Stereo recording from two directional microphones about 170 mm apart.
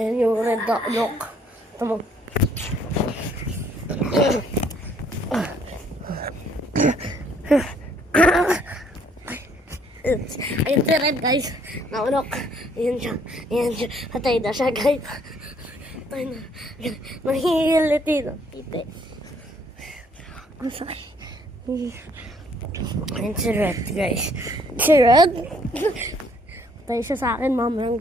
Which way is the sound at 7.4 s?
Centre (ahead or behind).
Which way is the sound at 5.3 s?
5° left (ahead or behind).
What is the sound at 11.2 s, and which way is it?
A woman's voice, 20° right (ahead or behind).